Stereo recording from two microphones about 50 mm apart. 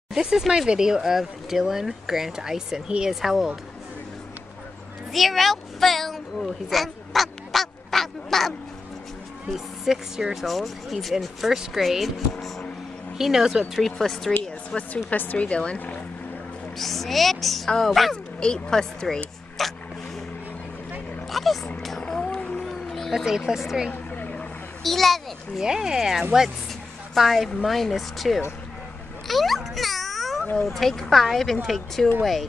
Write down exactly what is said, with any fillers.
This is my video of Dylan Grant Eisen. He is how old? Zero. Boom. Ooh, he's a, bum, bum, bum, bum. He's six years old. He's in first grade. He knows what three plus three is. What's three plus three, Dylan? Six. Oh, what's eight plus three? That is totally... What's eight plus three? Eleven. Yeah. What's five minus two? I don't know. Well, take five and take two away.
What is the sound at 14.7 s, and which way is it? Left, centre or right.
Speech, centre.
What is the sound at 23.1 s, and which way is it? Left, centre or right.
A woman's voice, centre.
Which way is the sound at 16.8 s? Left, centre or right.
Centre.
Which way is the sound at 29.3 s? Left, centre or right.
Centre.